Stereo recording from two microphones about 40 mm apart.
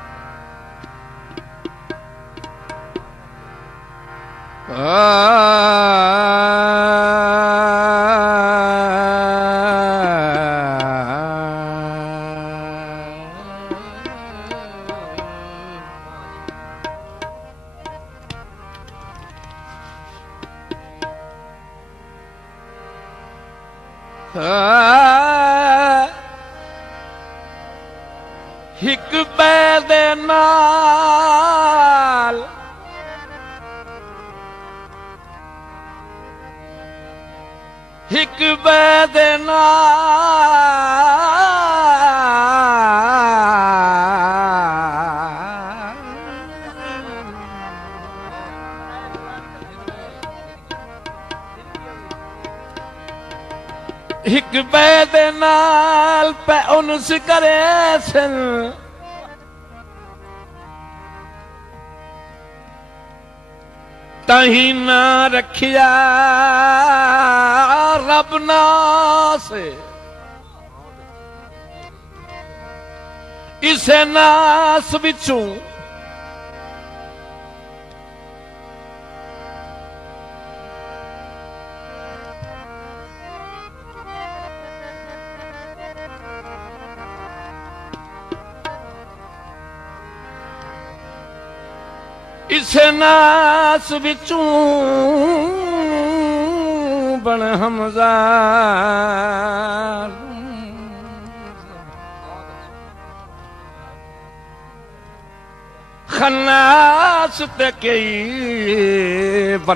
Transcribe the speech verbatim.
हिक बे दे नाल हिक बे दे नाल हिक बे दे नाल पे उनस करे सन तही ना रखिया रब नास इसे नास विचों इसे नास विचों बन हमजा खन्नास ते कई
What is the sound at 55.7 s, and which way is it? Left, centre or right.
Music, right.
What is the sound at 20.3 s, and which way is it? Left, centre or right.
Tabla, right.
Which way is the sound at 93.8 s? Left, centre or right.
Right.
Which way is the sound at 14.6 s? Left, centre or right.
Centre.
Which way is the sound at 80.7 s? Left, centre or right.
Centre.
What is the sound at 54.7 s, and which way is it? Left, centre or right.
Music, right.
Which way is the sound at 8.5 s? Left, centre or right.
Centre.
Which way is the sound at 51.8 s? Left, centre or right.
Centre.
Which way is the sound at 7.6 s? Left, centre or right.
Centre.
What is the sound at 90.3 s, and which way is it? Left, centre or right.
Music, right.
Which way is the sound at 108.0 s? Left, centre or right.
Centre.